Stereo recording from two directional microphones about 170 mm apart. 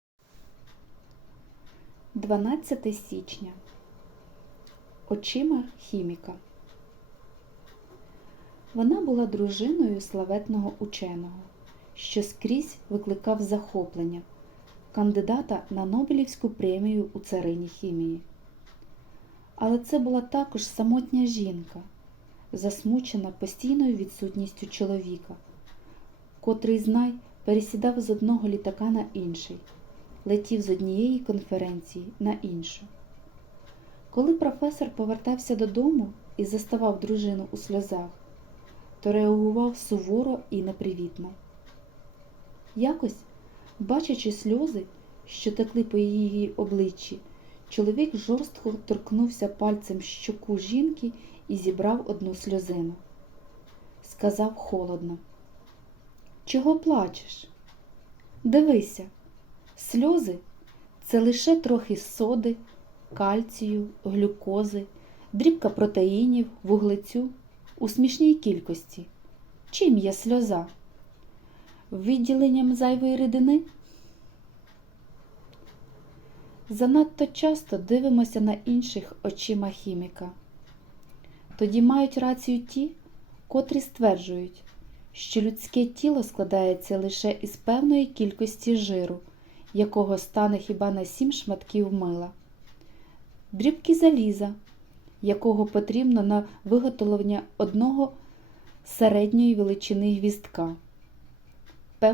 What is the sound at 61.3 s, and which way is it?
A woman's voice, 45° right (ahead or behind).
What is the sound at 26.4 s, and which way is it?
Speech, 50° right (ahead or behind).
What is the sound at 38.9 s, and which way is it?
Speech, 50° right (ahead or behind).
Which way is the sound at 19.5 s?
50° right (ahead or behind).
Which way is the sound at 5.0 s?
50° right (ahead or behind).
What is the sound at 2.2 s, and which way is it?
Speech, 50° right (ahead or behind).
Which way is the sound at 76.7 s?
40° right (ahead or behind).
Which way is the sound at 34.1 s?
50° right (ahead or behind).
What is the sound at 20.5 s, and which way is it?
Speech, 50° right (ahead or behind).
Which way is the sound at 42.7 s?
55° right (ahead or behind).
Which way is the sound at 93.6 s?
40° right (ahead or behind).